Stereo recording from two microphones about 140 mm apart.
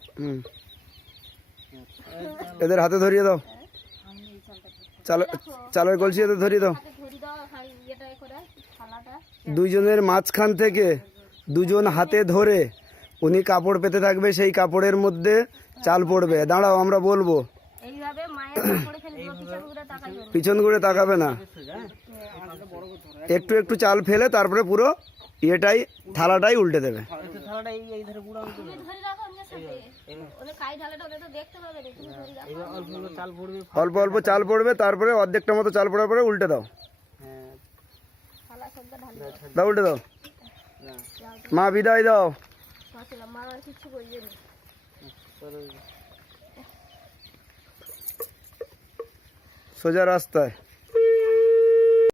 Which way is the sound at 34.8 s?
5° left (ahead or behind).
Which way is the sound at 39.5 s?
10° left (ahead or behind).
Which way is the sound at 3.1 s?
15° left (ahead or behind).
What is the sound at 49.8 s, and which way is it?
Speech, 5° left (ahead or behind).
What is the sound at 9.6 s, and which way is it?
Speech, 15° left (ahead or behind).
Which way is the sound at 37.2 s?
20° right (ahead or behind).